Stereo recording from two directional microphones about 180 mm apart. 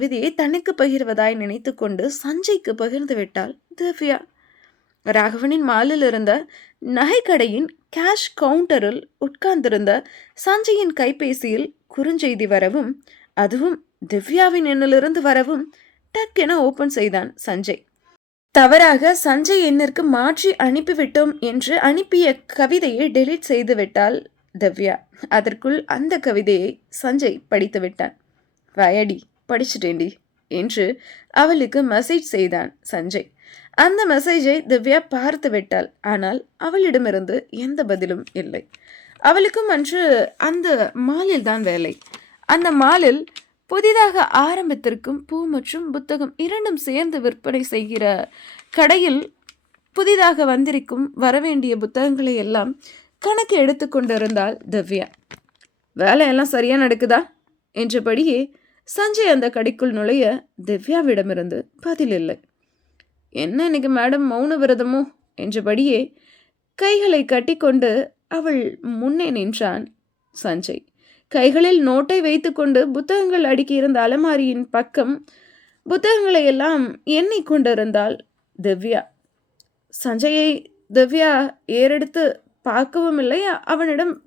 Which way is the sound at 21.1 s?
20° left (ahead or behind).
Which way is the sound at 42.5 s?
20° left (ahead or behind).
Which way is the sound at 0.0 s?
20° left (ahead or behind).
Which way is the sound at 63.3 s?
Centre (ahead or behind).